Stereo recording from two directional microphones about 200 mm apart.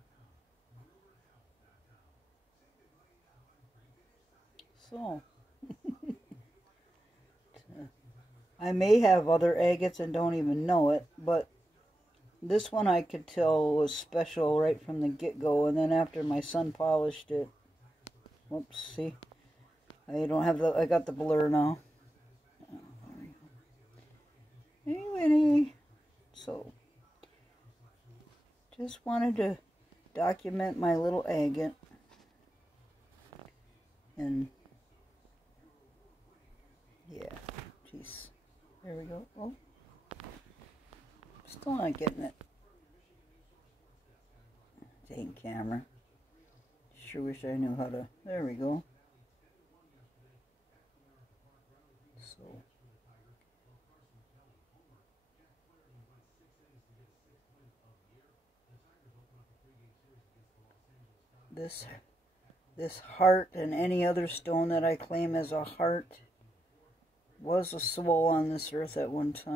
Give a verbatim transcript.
So, I may have other agates and don't even know it, but this one I could tell was special right from the get-go, and then after my son polished it, whoops, see, I don't have the, I got the blur now. Anyway, so, just wanted to document my little agate, and yeah, jeez, there we go. Oh, still not getting it. Dang camera. Sure wish I knew how to. There we go. So. This, this heart and any other stone that I claim as a heart was a soul on this earth at one time.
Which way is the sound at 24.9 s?
5° left (ahead or behind).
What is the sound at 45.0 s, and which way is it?
Speech, 10° left (ahead or behind).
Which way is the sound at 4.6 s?
Centre (ahead or behind).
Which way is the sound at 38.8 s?
15° left (ahead or behind).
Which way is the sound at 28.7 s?
5° left (ahead or behind).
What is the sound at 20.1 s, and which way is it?
Speech, 5° left (ahead or behind).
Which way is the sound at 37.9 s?
10° left (ahead or behind).